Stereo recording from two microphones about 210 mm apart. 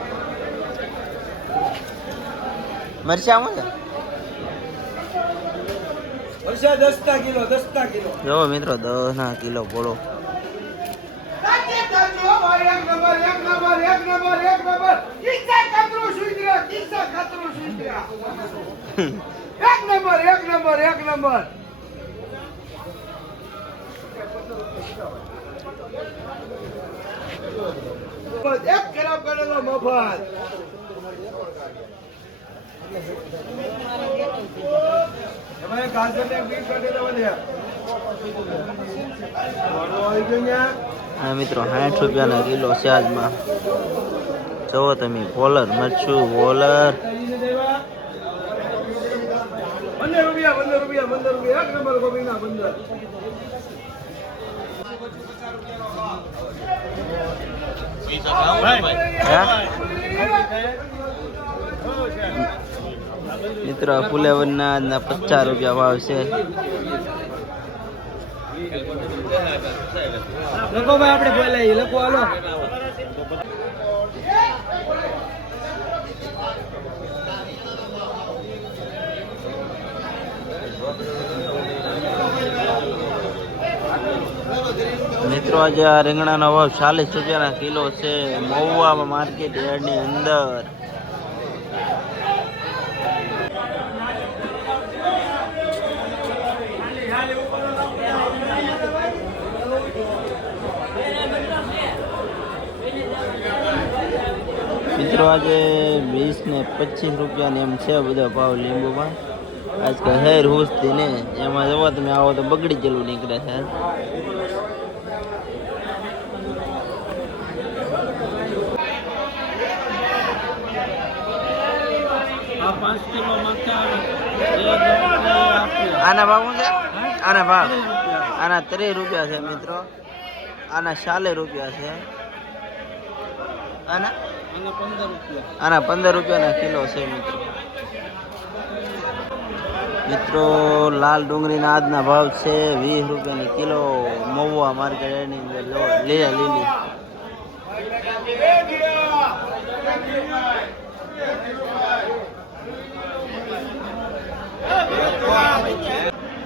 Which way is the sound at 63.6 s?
5° right (ahead or behind).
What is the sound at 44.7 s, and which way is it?
Speech, 10° right (ahead or behind).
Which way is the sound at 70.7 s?
Centre (ahead or behind).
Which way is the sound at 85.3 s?
10° right (ahead or behind).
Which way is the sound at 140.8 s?
5° right (ahead or behind).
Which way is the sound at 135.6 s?
5° right (ahead or behind).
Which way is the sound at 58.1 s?
20° left (ahead or behind).